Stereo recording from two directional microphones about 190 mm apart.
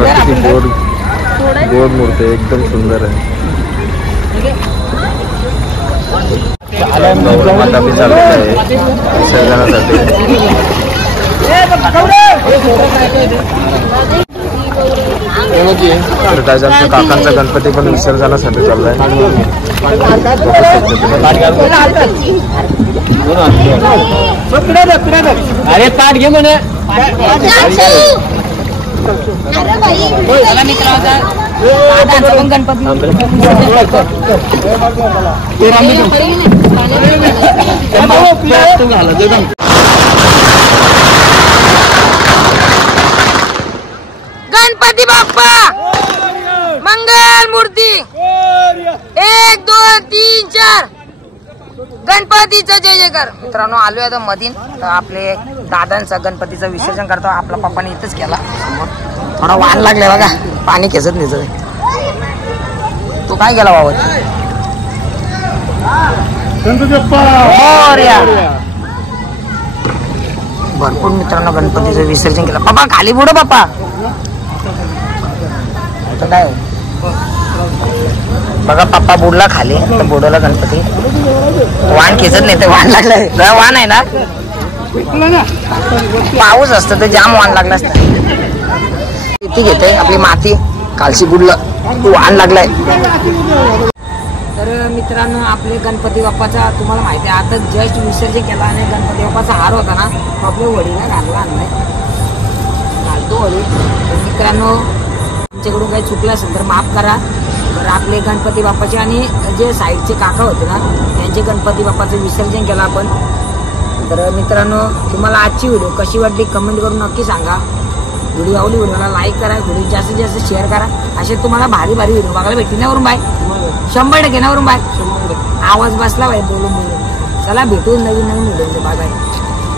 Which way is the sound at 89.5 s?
25° right (ahead or behind).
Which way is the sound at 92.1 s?
10° right (ahead or behind).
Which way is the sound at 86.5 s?
15° right (ahead or behind).